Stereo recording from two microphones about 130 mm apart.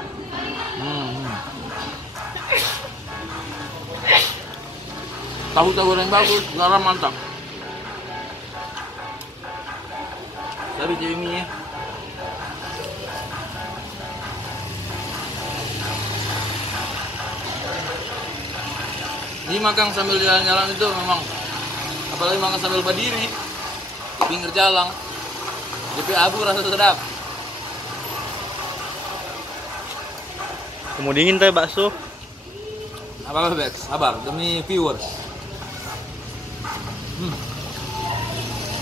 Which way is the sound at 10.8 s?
10° right (ahead or behind).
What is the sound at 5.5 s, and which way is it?
A man's voice, 30° right (ahead or behind).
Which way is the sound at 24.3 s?
Centre (ahead or behind).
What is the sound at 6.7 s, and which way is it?
Speech, 10° right (ahead or behind).